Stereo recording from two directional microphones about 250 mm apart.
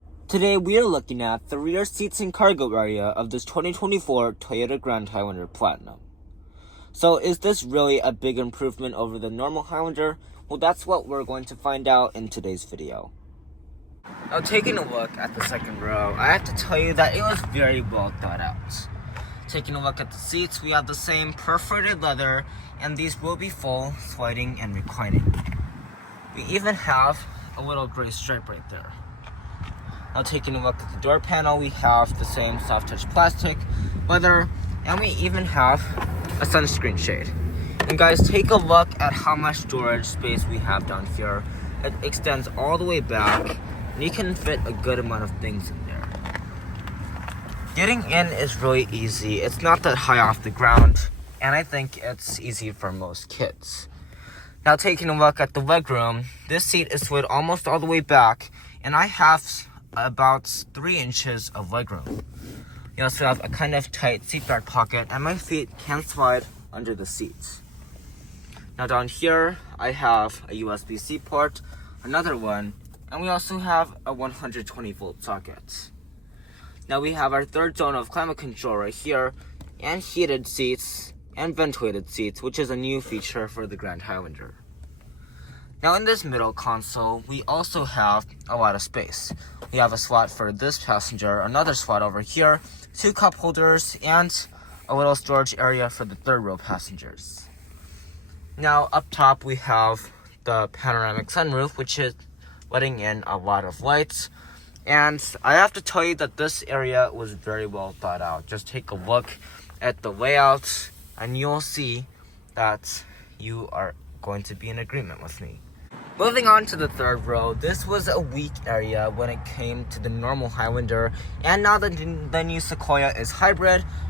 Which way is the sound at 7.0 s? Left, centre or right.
Centre.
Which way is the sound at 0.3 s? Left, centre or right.
Centre.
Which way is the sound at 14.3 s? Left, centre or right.
Centre.